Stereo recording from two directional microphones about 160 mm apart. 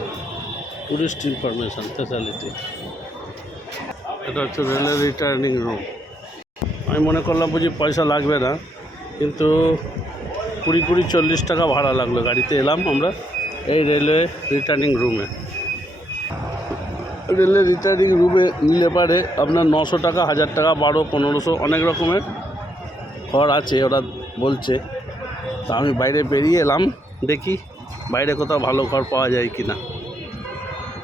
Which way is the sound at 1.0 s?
50° left (ahead or behind).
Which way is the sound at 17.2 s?
15° left (ahead or behind).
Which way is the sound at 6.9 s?
15° left (ahead or behind).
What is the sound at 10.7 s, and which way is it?
Speech, 30° left (ahead or behind).